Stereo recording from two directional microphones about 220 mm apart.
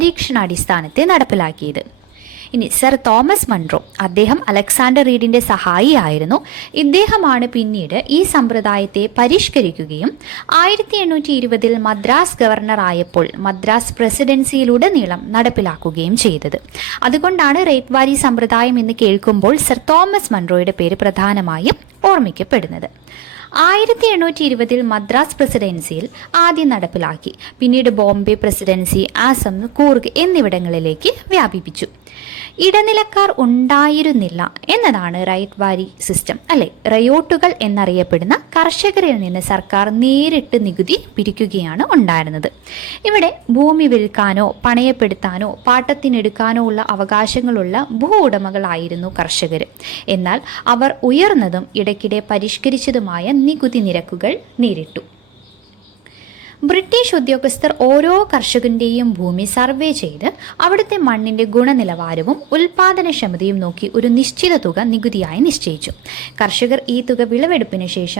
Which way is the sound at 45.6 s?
40° right (ahead or behind).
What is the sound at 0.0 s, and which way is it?
A woman's voice, 45° right (ahead or behind).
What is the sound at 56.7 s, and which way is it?
Speech, 35° right (ahead or behind).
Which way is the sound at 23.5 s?
45° right (ahead or behind).